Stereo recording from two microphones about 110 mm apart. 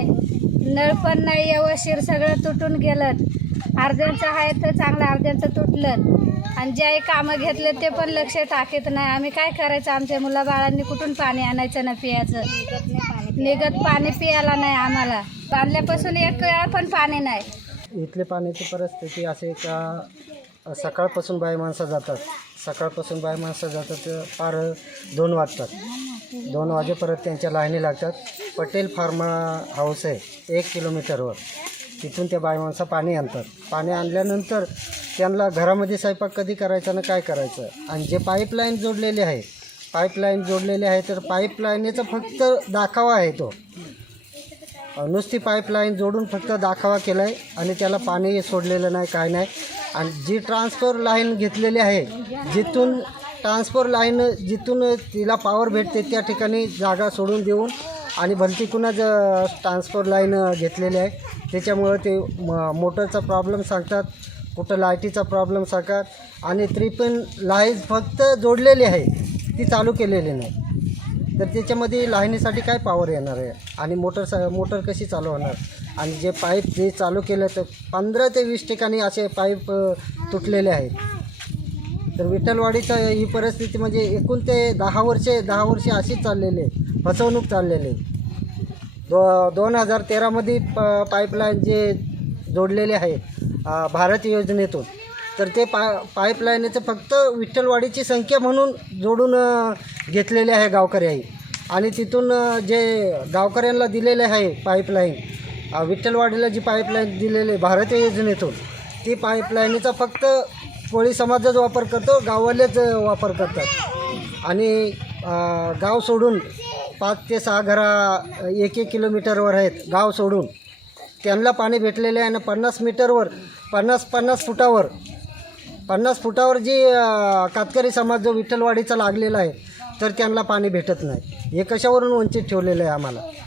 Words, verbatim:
नळ पण नाही, व्यवस्थित सगळं तुटून गेलं. अर्ध्यांचं आहे तर चांगलं, अर्ध्यांचं तुटलं. आणि जे कामं घेतले ते पण लक्ष टाकत नाही. आम्ही काय करायचं? आमच्या मुलाबाळांनी कुठून पाणी आणायचं ना पियाचं? निघत पाणी पियाला नाही आम्हाला. बांधल्यापासून एक वेळा पण पाणी नाही. इथले पाण्याची परिस्थिती असे का सकाळपासून बाय माणसं जातात सकाळपासून बाय माणसं जातात पार दोन वाजतात. दोन वाजेपर्यंत त्यांच्या लाईनी लागतात. पटेल फार्म हाऊस आहे एक किलोमीटरवर, तिथून त्या बाय माणसं पाणी आणतात. पाणी आणल्यानंतर त्यांना घरामध्ये स्वयंपाक कधी करायचा ना काय करायचं. आणि जे पाईपलाईन जोडलेले आहे पाईपलाईन जोडलेले आहे तर पाईपलाईनीचा फक्त दाखवा आहे. तो नुसती पाईपलाईन जोडून फक्त दाखवा केला आहे आणि त्याला पाणी सोडलेलं नाही, काय नाही. आणि जी ट्रान्सफर लाईन घेतलेली आहे, जिथून ट्रान्सफर लाईन जिथून तिला पॉवर भेटते त्या ठिकाणी जागा सोडून देऊन आणि भलतीकूनच ट्रान्सफर लाईन घेतलेली आहे. त्याच्यामुळं ते म मोटरचा प्रॉब्लेम सांगतात, कुठं लाईटीचा प्रॉब्लेम सांगतात. आणि तरी पण लाईन फक्त जोडलेली आहे, ती चालू केलेली नाही. तर त्याच्यामध्ये लाईनीसाठी काय पॉवर येणार आहे आणि मोटर सा मोटर कशी चालू होणार. आणि जे पाईप जे चालू केलं तर पंधरा ते वीस ठिकाणी असे पाईप तुटलेले आहेत. तर विठ्ठलवाडीचा ही परिस्थिती म्हणजे एकूण ते दहा वर्षे दहा वर्षे अशीच चाललेली आहे, फसवणूक चाललेली आहे. दो दोन हजार तेरामध्ये प पाईपलाईन जे जोडलेले आहेत भारत योजनेतून, तर ते पा पाईपलाईनचं फक्त विठ्ठलवाडीची संख्या म्हणून जोडून घेतलेले आहे गावकऱ्यांनी. आणि तिथून जे गावकऱ्यांना दिलेले आहे पाईपलाईन, विठ्ठलवाडीला जी पाईपलाईन दिलेली भारत योजनेतून, ती पाईपलाईनचा फक्त कोळी समाजच वापर करतो, गाववालेच वापर करतात. आणि गाव सोडून पाच ते सहा घरा एक एक किलोमीटरवर आहेत गाव सोडून, त्यांना पाणी भेटलेले आहे. आणि पन्नास मीटरवर पन्नास पन्नास फुटावर पन्नास फुटावर जी कातकरी समाज जो विठ्ठलवाडीचा लागलेला आहे, तर त्यांना पाणी भेटत नाही. हे कशावरून वंचित ठेवलेलं आहे आम्हाला.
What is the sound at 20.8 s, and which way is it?
A woman's voice, 35° right (ahead or behind).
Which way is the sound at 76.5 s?
45° right (ahead or behind).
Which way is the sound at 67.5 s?
50° right (ahead or behind).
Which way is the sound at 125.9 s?
45° right (ahead or behind).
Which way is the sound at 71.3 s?
50° right (ahead or behind).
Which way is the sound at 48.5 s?
40° right (ahead or behind).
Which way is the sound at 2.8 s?
35° right (ahead or behind).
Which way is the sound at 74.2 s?
45° right (ahead or behind).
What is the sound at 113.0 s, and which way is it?
Speech, 20° right (ahead or behind).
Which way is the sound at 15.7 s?
35° right (ahead or behind).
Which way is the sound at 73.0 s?
25° right (ahead or behind).